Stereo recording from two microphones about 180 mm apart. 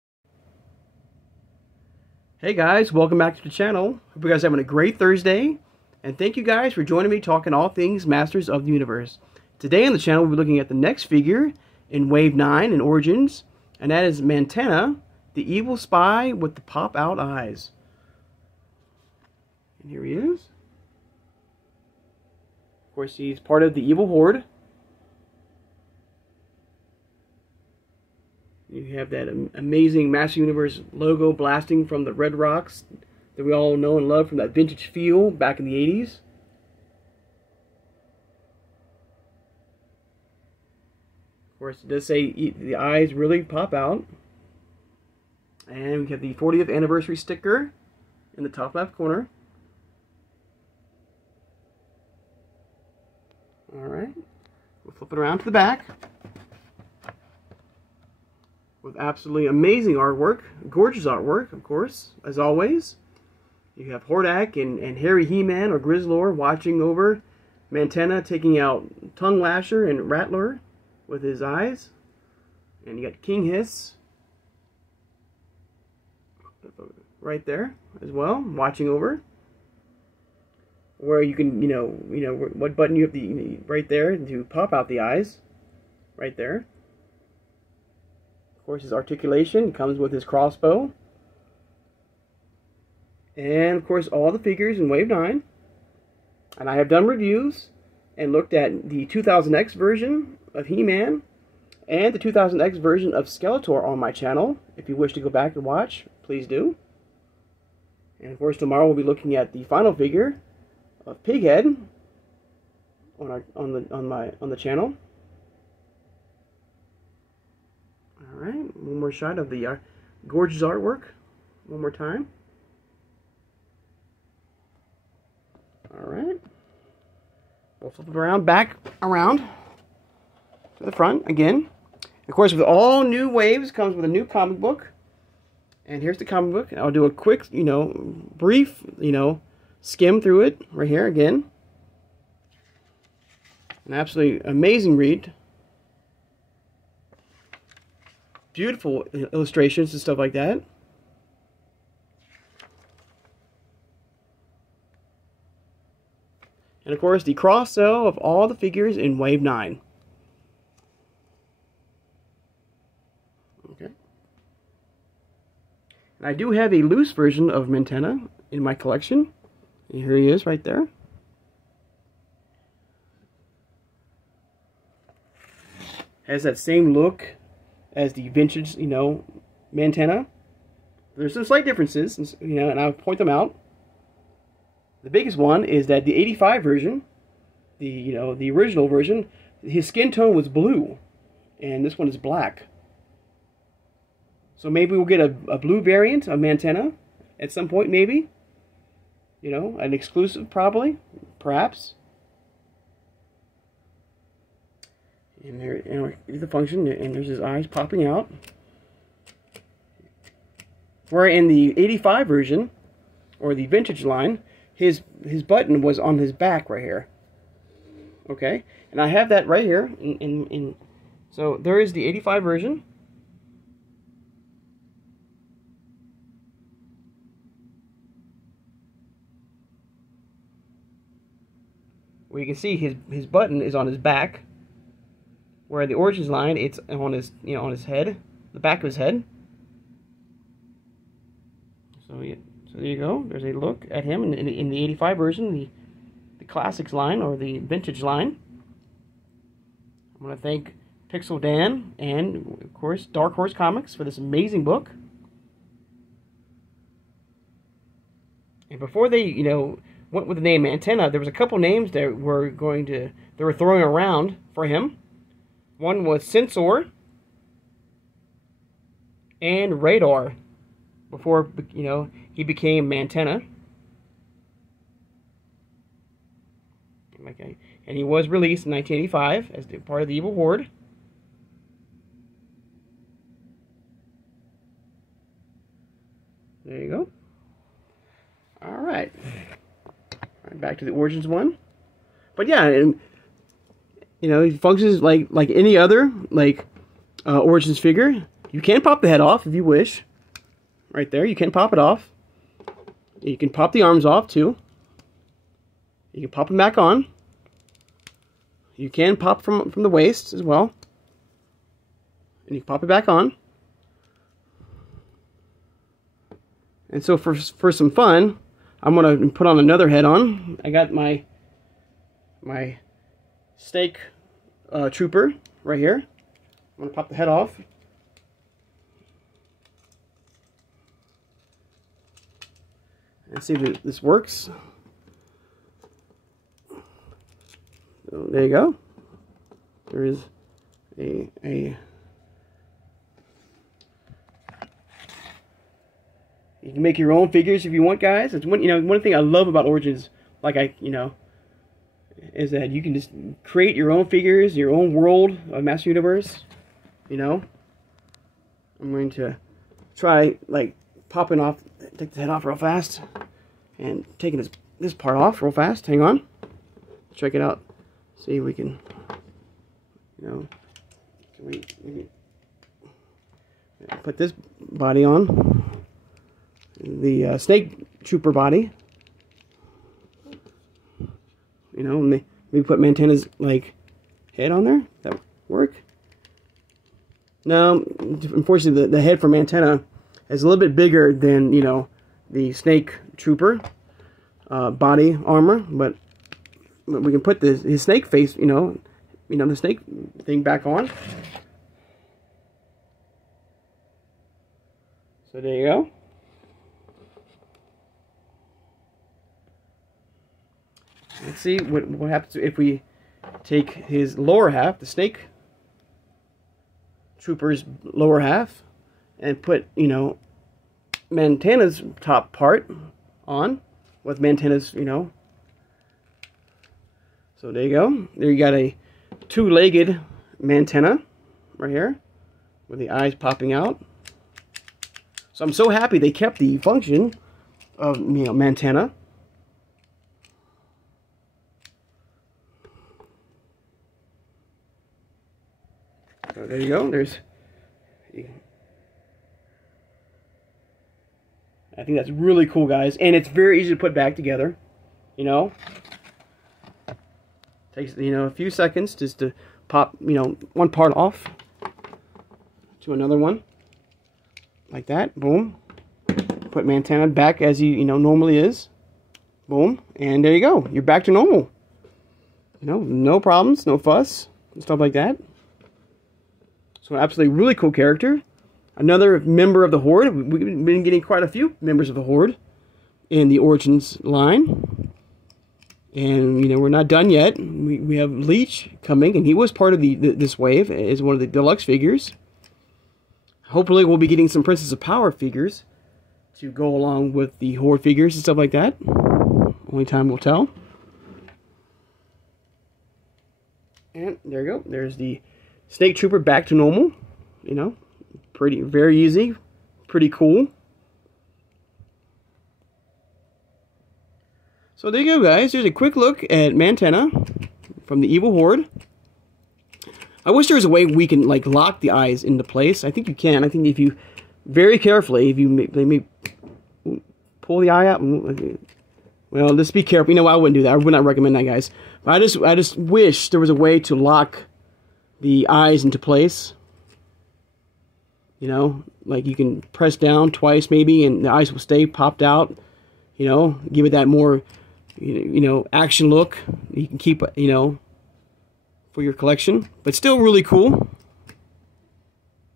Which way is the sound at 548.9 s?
40° left (ahead or behind).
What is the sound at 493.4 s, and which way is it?
Speech, 30° left (ahead or behind).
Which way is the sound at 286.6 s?
10° right (ahead or behind).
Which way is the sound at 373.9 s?
20° right (ahead or behind).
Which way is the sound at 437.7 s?
10° left (ahead or behind).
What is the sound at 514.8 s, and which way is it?
Speech, 30° left (ahead or behind).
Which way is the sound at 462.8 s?
35° right (ahead or behind).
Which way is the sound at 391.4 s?
15° right (ahead or behind).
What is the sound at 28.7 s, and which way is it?
Speech, centre (ahead or behind).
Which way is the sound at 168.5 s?
15° left (ahead or behind).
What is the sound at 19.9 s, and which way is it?
Speech, 5° right (ahead or behind).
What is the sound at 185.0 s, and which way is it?
A man's voice, 10° right (ahead or behind).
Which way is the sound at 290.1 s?
5° left (ahead or behind).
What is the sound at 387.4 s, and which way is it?
Speech, 20° right (ahead or behind).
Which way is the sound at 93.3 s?
5° right (ahead or behind).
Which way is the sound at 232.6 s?
Centre (ahead or behind).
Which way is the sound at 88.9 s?
10° left (ahead or behind).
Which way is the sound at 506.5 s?
10° left (ahead or behind).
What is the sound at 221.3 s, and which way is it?
Speech, 10° right (ahead or behind).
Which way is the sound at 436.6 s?
30° right (ahead or behind).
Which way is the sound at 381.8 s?
10° right (ahead or behind).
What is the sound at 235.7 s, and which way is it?
Speech, centre (ahead or behind).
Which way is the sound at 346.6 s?
10° right (ahead or behind).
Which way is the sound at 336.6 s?
20° right (ahead or behind).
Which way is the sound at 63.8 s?
Centre (ahead or behind).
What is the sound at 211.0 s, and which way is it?
Speech, 10° right (ahead or behind).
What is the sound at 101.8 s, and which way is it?
Speech, 5° right (ahead or behind).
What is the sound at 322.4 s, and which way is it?
Speech, 5° right (ahead or behind).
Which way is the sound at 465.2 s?
10° right (ahead or behind).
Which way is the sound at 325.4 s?
15° right (ahead or behind).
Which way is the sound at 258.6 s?
5° right (ahead or behind).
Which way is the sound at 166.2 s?
10° right (ahead or behind).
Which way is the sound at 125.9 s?
Centre (ahead or behind).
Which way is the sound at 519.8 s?
35° left (ahead or behind).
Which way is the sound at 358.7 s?
5° right (ahead or behind).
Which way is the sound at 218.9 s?
20° right (ahead or behind).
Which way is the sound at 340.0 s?
10° right (ahead or behind).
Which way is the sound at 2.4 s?
5° right (ahead or behind).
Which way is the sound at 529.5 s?
15° left (ahead or behind).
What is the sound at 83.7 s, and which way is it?
Speech, centre (ahead or behind).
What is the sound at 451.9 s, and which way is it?
Speech, 50° right (ahead or behind).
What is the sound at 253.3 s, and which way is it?
A man's voice, centre (ahead or behind).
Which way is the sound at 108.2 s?
5° right (ahead or behind).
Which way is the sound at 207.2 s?
10° right (ahead or behind).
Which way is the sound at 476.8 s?
10° left (ahead or behind).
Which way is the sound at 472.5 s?
15° left (ahead or behind).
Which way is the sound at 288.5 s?
Centre (ahead or behind).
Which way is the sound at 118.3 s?
Centre (ahead or behind).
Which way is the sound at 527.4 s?
10° left (ahead or behind).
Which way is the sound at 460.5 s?
5° right (ahead or behind).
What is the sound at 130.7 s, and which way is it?
Speech, centre (ahead or behind).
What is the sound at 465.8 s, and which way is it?
Computer keyboard, 35° right (ahead or behind).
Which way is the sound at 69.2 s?
Centre (ahead or behind).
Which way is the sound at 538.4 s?
15° left (ahead or behind).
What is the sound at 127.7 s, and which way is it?
Speech, centre (ahead or behind).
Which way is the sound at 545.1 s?
40° left (ahead or behind).